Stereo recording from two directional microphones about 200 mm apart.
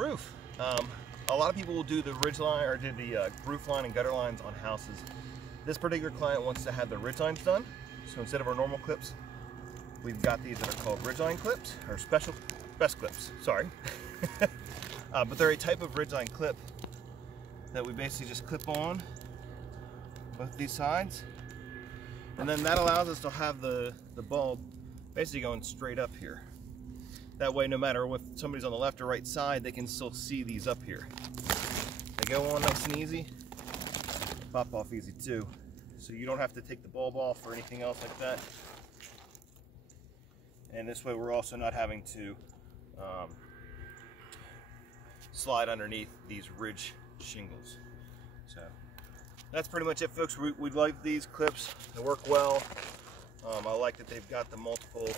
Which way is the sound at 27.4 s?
5° left (ahead or behind).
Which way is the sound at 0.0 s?
Centre (ahead or behind).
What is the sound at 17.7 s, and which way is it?
Speech, 5° left (ahead or behind).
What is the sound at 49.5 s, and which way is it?
Speech, 5° left (ahead or behind).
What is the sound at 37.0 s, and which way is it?
Speech, 5° left (ahead or behind).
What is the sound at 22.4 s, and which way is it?
Speech, 10° left (ahead or behind).